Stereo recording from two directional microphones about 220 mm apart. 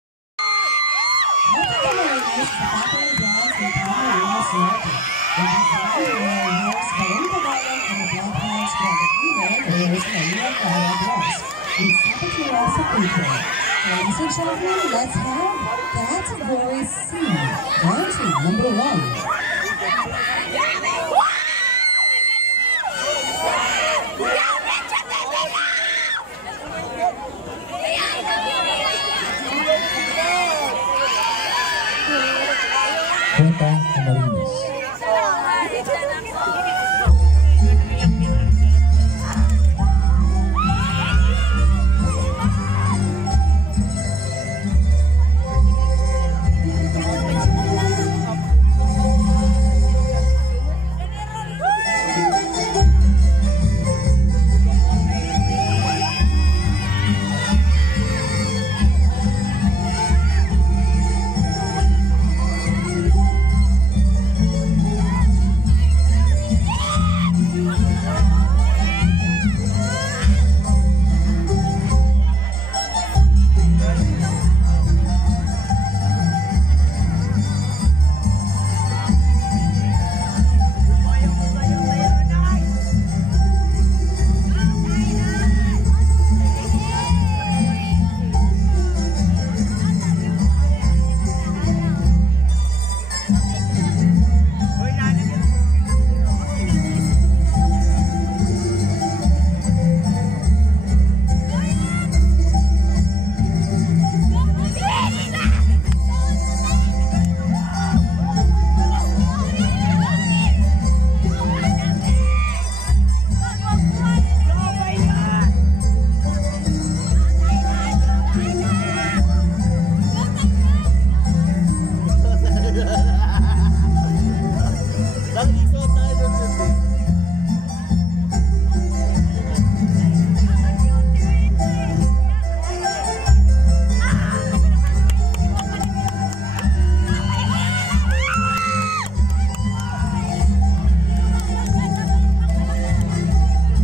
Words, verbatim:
Ladies and gentlemen, let's have category C. Entry number one.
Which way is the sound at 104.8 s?
5° right (ahead or behind).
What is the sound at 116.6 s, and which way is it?
Music, 45° left (ahead or behind).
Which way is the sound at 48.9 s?
45° left (ahead or behind).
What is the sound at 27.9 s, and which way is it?
Hubbub, 40° left (ahead or behind).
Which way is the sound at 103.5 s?
45° left (ahead or behind).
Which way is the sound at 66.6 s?
20° right (ahead or behind).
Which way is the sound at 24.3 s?
15° right (ahead or behind).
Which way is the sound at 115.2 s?
30° right (ahead or behind).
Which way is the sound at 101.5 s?
25° left (ahead or behind).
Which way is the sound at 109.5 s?
20° left (ahead or behind).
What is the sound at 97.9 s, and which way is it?
Music, 45° left (ahead or behind).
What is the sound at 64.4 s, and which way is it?
Music, 45° left (ahead or behind).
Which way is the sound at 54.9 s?
45° left (ahead or behind).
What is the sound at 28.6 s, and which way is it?
Run, 40° left (ahead or behind).